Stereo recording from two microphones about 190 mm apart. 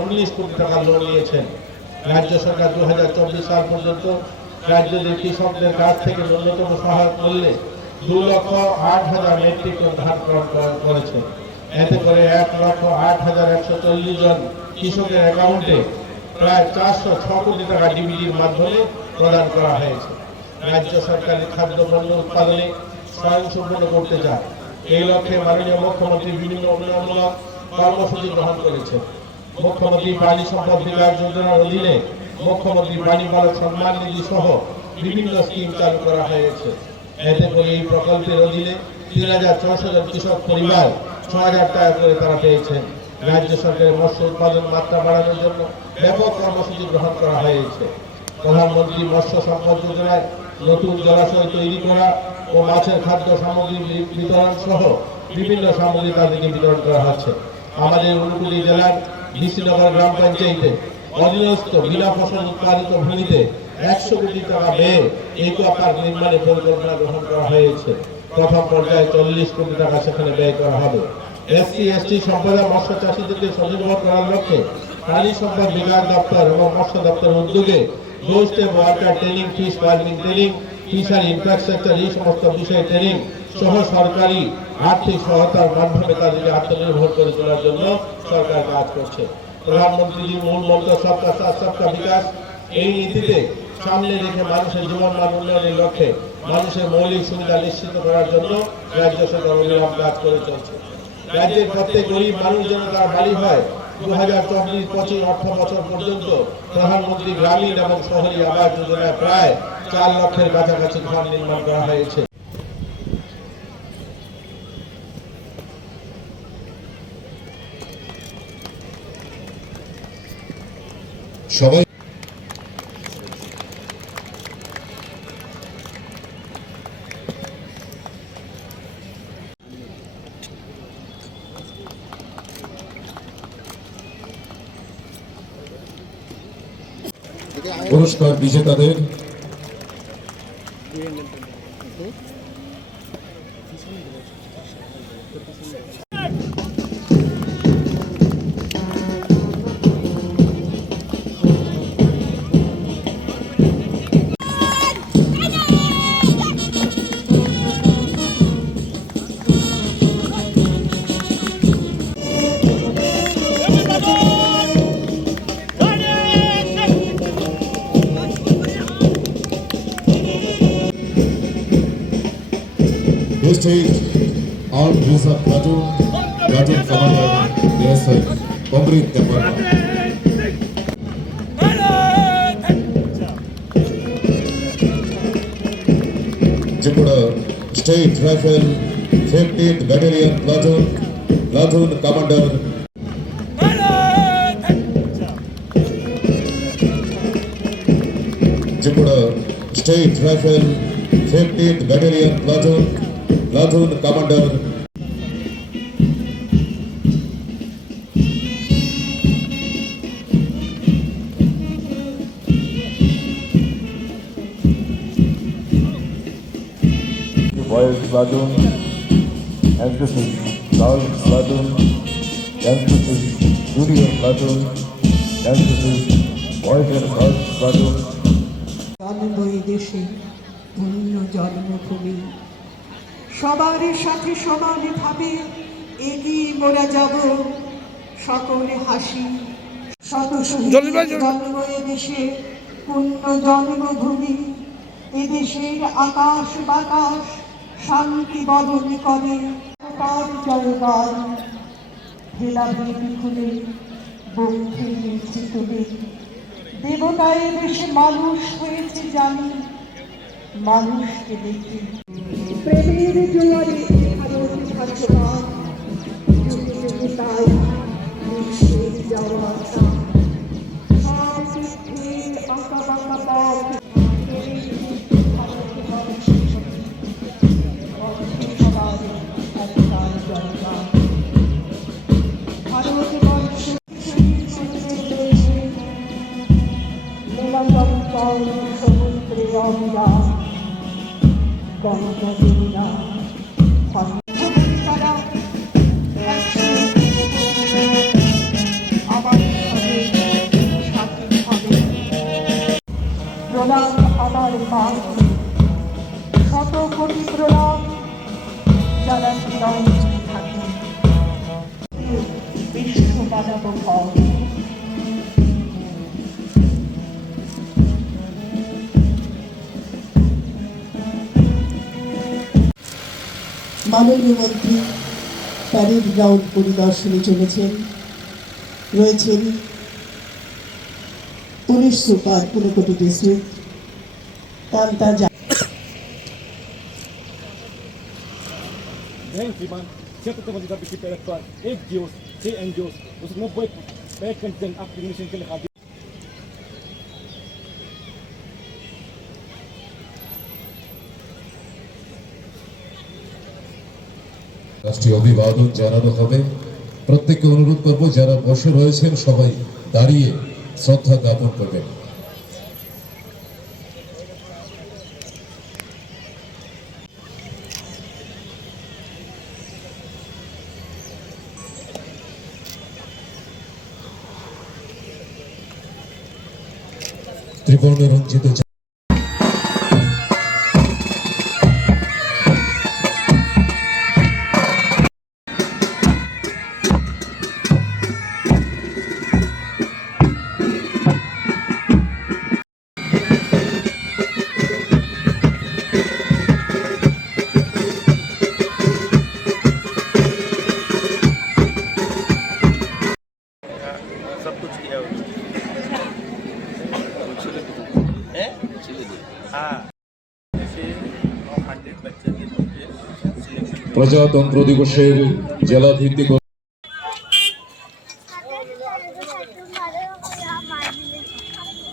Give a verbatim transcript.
উনিশ কোটি টাকা লোন নিয়েছেন। রাজ্য সরকার দু হাজার চব্বিশ সাল পর্যন্ত রাজ্যের কৃষকদের কাছ থেকে ন্যূনতম সহায়ক মূল্যে দু লক্ষ আট হাজার মেট্রিক টন ধান ক্রয় করেছে। এতে করে এক লক্ষ আট হাজার একশো চল্লিশ জন কৃষকের অ্যাকাউন্টে প্রায় চারশো ছ কোটি টাকা ডিবিটির মাধ্যমে প্রদান করা হয়েছে। রাজ্য সরকারের খাদ্যপণ্য উৎপাদনে স্বয়ংসম্পূর্ণ করতে চায়, এই লক্ষ্যে মাননীয় মুখ্যমন্ত্রী বিভিন্ন উন্নয়নমূলক কর্মসূচি গ্রহণ করেছে। মুখ্যমন্ত্রী পানি সম্পদ বিকাশ যোজনার অধীনে মুখ্যমন্ত্রী পানি পালক সম্মান নিধি সহ বিভিন্ন স্কিম চালু করা হয়েছে। এতে করে এই প্রকল্পের অধীনে তিন হাজার ছশো জন কৃষক পরিবার ছ হাজার টাকা করে তারা পেয়েছেন। রাজ্য সরকারের মৎস্য উৎপাদন মাত্রা বাড়ানোর জন্য ব্যাপক কর্মসূচি গ্রহণ করা হয়েছে। প্রধানমন্ত্রী মৎস্য সম্পদ যোজনায় নতুন জলাশয় তৈরি করা ও মাছের খাদ্য সামগ্রী বিতরণ সহ বিভিন্ন সামগ্রী তাদেরকে বিতরণ করা হচ্ছে। আমাদের ঊনকোটি জেলার বিশিনগর গ্রাম পঞ্চায়েতে অধীনস্থ বিনা ফসল উৎপাদিত ভূমিতে একশো কোটি টাকা ব্যয়ে ইকো পার্ক নির্মাণের পরিকল্পনা গ্রহণ করা হয়েছে। প্রথম পর্যায়ে চল্লিশ কোটি টাকা সেখানে ব্যয় করা হবে। এসসি এসটি সম্প্রদায় মৎস্য চাষীদেরকে স্বনির্ভর করার লক্ষ্যে প্রাণী সম্পদ বিকাশ দপ্তর এবং মৎস্য দপ্তরের উদ্যোগে ডোর step water training, fish farming training, fishery infrastructure এই সমস্ত বিষয়ে ট্রেনিং সহ সরকারি আর্থিক সহায়তার মাধ্যমে তাদেরকে আত্মনির্ভর করে তোলার জন্য সরকার কাজ করছে। প্রধানমন্ত্রীর মূল মন্ত্র সবকা সাথ সবকা বিকাশ, এই নীতিতে সামনে রেখে মানুষের জীবন মান উন্নয়নের লক্ষ্যে মানুষের মৌলিক সুবিধা নিশ্চিত করার জন্য রাজ্য সরকার অবিরাম কাজ করে চলছে। রাজ্যের প্রত্যেক গরিব মানুষ যেন তার বাড়ি হয়, দু হাজার চব্বিশ পঁচিশ অর্থ বছর পর্যন্ত প্রধানমন্ত্রী গ্রামীণ এবং শহরী আবাস যোজনায় প্রায় চার লক্ষের কাছাকাছি ঘর নির্মাণ করা হয়েছে। সবাই পুরস্কার বিজেতাদের Armed Reserve Platoon, Platoon Commander, A S I, Comrade Department. Jipura State Rifle, fifteenth Battalion Platoon, Platoon Commander. Jipura State Rifle, fifteenth Battalion Platoon, Platoon Commander. Royal Platoon, Emphasis Royal Platoon, Emphasis Junior Platoon, Emphasis Boys and Girls Platoon. জন্মই দেশে পুণ্য জন্মভূমি, সবার সাথে সমানভাবে এগিয়ে মোরা যাব, সকলে হাসি। জন্মই দেশে পুণ্য জন্মভূমি, এদেশের আকাশ বাতাস শান্তি বরণ করে তার জয়গান। ভেলাভেলি খুলে বন্ধে নিয়েছে তুমি, দেবতায় দেশে মানুষ হয়েছে জানি, মানুষকে দেখে প্রেমের জোয়ারে ভারত ভাগ্যবান, যুগে যুগে তাই বিশ্বের যাওয়া আসা, সব দিক আঁকা বাঁকা পথ সমুদ্রে আমরা গঙ্গা প্রণাম আমার মা, শত কোটি প্রণাম যারা নিরঞ্জন থাকে, বিশ্ব মানব ভয়। মাননীয় মন্ত্রী প্যারেড গ্রাউন্ড পরিদর্শনে চলেছেন, রয়েছেন পুলিশ সুপার পুনকোটি ডিস্ট্রিক্ট কান্তা জা। cento oitenta participa electoral, F G Os, C N G Os, os não foi para cantar a comissão que ele had. রাষ্ট্রীয় অভিবাদন জানানো হবে। প্রত্যেককে অনুরোধ করব যারা বসে রয়েছেন সবাই দাঁড়িয়ে শ্রদ্ধা জ্ঞাপন করবেন। ত্রিবর্ণ রঞ্জিত सब कुछ किया প্রজাতন্ত্র দিবসের জেলা ভিত্তিক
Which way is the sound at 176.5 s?
45° right (ahead or behind).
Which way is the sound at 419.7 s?
10° left (ahead or behind).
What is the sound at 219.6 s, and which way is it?
Speech, 5° left (ahead or behind).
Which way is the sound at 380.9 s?
10° left (ahead or behind).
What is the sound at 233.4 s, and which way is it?
A man's voice, 55° left (ahead or behind).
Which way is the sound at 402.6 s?
Centre (ahead or behind).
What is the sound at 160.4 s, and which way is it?
Music, 25° left (ahead or behind).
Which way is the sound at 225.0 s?
40° left (ahead or behind).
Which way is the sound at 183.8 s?
45° left (ahead or behind).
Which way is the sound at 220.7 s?
5° left (ahead or behind).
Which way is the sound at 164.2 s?
30° left (ahead or behind).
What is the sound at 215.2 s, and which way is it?
Music, 45° left (ahead or behind).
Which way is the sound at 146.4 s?
20° left (ahead or behind).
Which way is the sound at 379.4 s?
10° left (ahead or behind).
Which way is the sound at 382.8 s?
10° left (ahead or behind).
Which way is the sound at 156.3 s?
25° left (ahead or behind).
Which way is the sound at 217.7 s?
5° left (ahead or behind).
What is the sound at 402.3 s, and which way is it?
Bagpipes, 10° right (ahead or behind).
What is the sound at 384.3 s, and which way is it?
Music, 5° left (ahead or behind).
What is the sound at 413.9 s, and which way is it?
A man's voice, 55° right (ahead or behind).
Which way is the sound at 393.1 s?
Centre (ahead or behind).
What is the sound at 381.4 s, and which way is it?
Bagpipes, 30° right (ahead or behind).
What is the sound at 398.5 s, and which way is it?
Bagpipes, 5° right (ahead or behind).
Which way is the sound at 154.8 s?
25° left (ahead or behind).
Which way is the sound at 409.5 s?
10° left (ahead or behind).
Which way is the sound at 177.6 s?
45° left (ahead or behind).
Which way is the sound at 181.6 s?
20° left (ahead or behind).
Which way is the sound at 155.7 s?
25° left (ahead or behind).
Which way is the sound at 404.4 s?
5° left (ahead or behind).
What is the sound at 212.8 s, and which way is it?
Music, 40° left (ahead or behind).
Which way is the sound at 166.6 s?
30° left (ahead or behind).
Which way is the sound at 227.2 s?
35° left (ahead or behind).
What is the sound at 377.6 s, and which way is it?
A man's voice, 15° left (ahead or behind).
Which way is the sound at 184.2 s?
45° left (ahead or behind).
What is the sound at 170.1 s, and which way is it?
Music, 35° left (ahead or behind).